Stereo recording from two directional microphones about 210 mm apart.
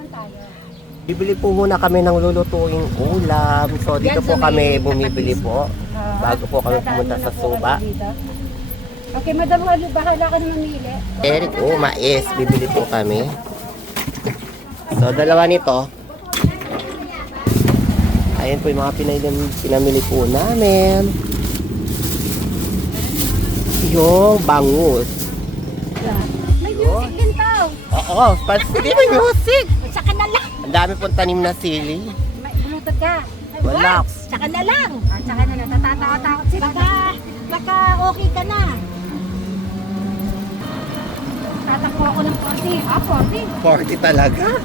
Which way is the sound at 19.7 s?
20° right (ahead or behind).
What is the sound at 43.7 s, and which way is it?
Speech, 55° right (ahead or behind).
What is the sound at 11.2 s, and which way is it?
Speech, centre (ahead or behind).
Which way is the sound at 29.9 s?
25° right (ahead or behind).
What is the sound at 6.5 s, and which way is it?
Speech, 10° left (ahead or behind).